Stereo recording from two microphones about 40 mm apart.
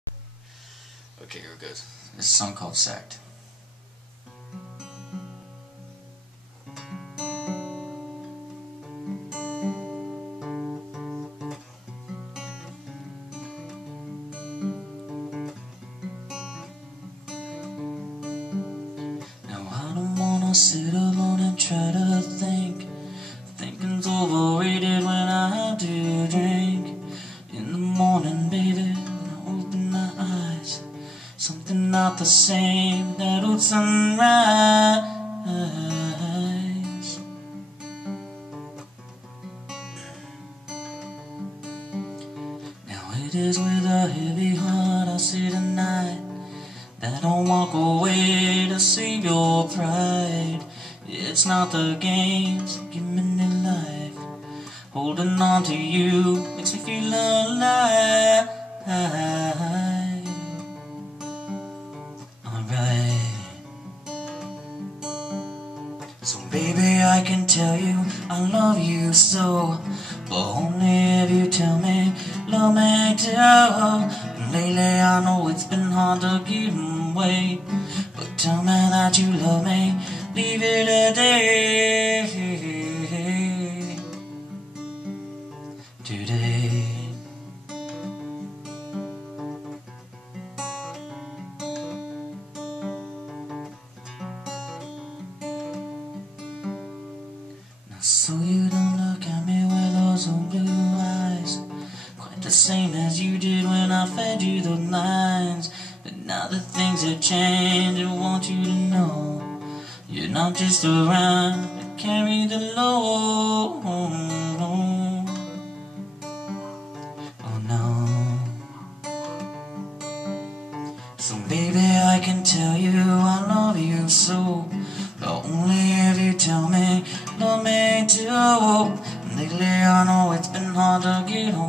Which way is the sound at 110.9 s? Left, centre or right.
Centre.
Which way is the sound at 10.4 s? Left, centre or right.
Centre.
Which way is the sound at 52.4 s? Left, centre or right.
Centre.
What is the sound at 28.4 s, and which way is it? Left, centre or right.
Music, centre.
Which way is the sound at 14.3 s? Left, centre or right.
Right.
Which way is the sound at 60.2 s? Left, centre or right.
Centre.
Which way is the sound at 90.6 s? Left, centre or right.
Centre.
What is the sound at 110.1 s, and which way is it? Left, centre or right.
Speech, centre.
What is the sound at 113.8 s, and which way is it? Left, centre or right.
Music, centre.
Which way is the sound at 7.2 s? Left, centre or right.
Right.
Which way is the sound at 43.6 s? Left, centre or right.
Centre.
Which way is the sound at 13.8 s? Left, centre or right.
Centre.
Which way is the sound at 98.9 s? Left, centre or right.
Centre.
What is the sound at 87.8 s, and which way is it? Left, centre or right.
Music, centre.